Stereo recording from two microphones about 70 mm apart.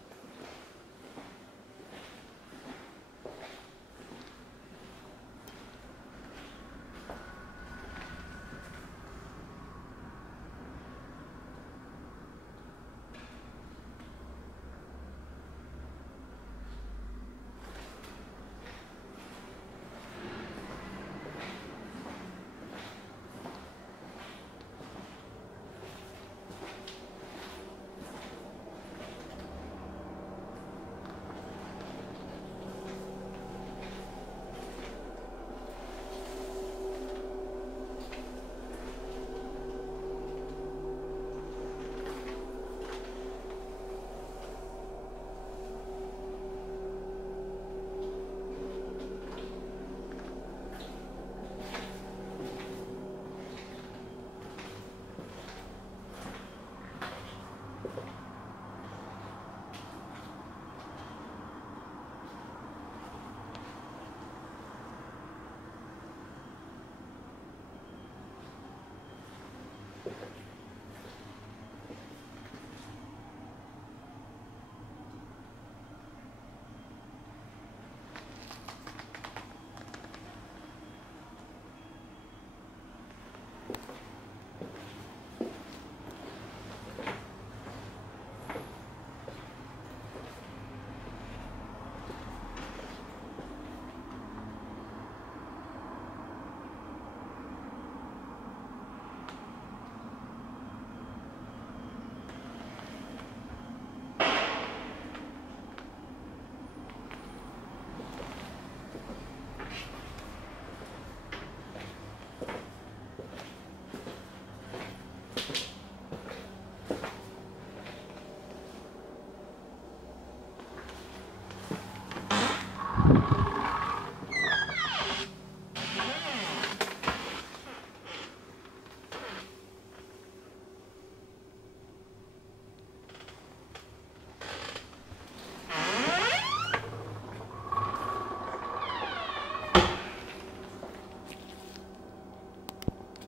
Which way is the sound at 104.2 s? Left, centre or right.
Right.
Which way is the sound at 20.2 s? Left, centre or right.
Centre.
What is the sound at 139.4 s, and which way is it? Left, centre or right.
Cat, centre.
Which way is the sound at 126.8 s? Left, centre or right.
Centre.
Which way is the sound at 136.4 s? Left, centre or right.
Centre.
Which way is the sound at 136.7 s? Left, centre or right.
Centre.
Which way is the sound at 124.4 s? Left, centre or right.
Centre.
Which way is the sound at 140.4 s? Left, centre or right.
Centre.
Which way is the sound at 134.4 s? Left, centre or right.
Centre.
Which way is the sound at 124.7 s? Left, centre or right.
Centre.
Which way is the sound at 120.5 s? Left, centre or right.
Centre.